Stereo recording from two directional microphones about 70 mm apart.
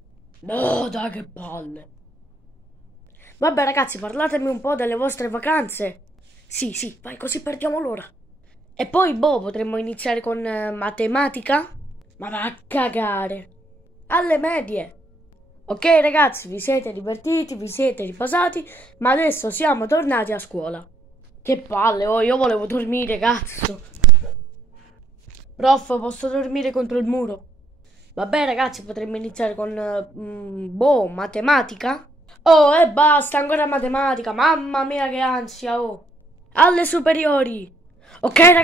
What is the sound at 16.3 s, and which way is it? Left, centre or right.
Speech, left.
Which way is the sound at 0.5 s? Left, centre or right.
Left.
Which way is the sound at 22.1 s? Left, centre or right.
Centre.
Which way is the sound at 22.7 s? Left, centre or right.
Left.